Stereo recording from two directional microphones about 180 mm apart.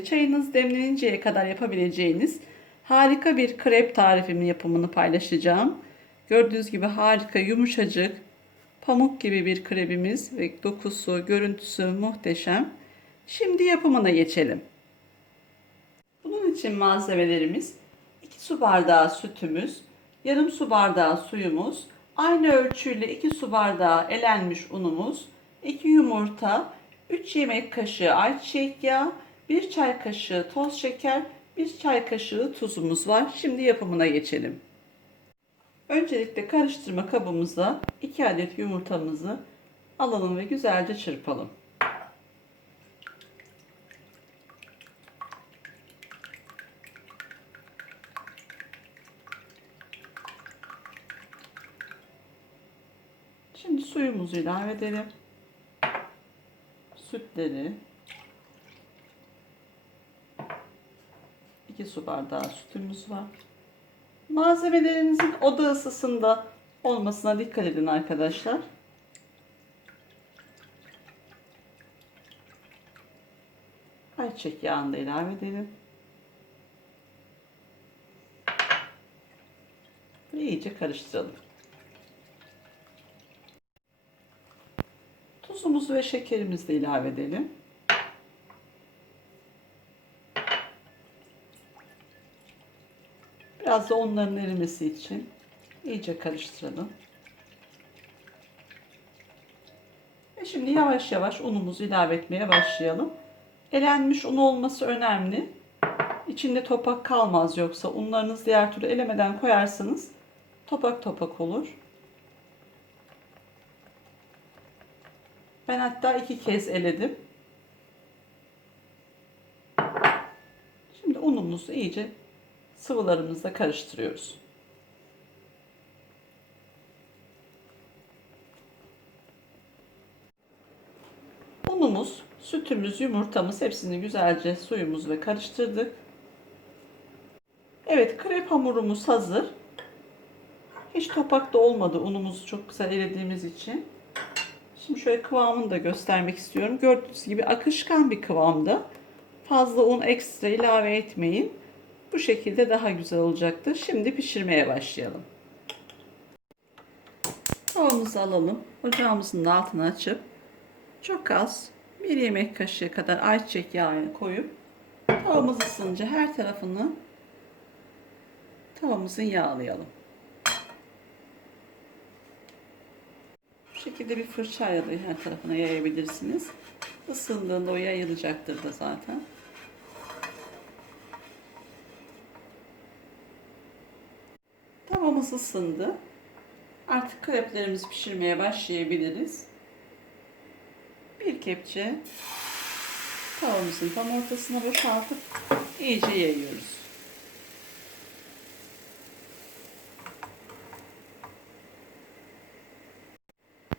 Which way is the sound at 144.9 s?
40° left (ahead or behind).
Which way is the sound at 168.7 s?
55° right (ahead or behind).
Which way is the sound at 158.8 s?
55° right (ahead or behind).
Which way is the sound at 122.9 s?
35° left (ahead or behind).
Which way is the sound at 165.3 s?
50° right (ahead or behind).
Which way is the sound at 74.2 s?
35° left (ahead or behind).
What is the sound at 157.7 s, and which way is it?
Speech, 55° right (ahead or behind).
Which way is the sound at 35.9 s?
45° left (ahead or behind).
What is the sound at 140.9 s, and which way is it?
Speech, 40° left (ahead or behind).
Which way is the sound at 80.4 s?
35° left (ahead or behind).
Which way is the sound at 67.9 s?
40° left (ahead or behind).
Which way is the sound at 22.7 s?
30° left (ahead or behind).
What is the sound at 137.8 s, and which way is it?
Speech, 35° left (ahead or behind).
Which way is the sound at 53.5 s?
30° left (ahead or behind).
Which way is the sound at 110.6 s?
35° left (ahead or behind).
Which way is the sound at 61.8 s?
30° left (ahead or behind).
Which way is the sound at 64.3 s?
30° left (ahead or behind).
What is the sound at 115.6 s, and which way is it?
Speech, 35° left (ahead or behind).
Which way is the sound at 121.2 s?
35° left (ahead or behind).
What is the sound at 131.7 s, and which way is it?
Speech, 35° left (ahead or behind).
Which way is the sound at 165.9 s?
55° right (ahead or behind).